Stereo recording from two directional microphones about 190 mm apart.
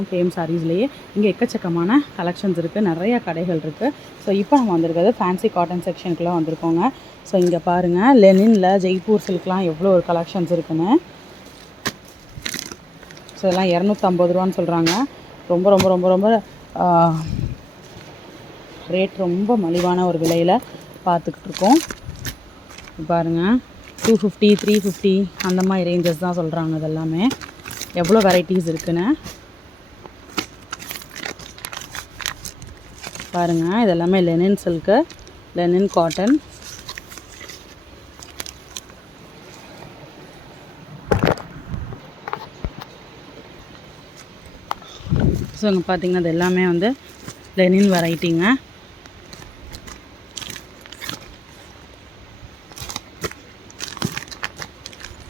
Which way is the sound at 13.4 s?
10° right (ahead or behind).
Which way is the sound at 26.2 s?
5° left (ahead or behind).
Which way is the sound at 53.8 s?
75° right (ahead or behind).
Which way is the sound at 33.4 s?
15° right (ahead or behind).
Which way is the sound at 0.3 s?
10° right (ahead or behind).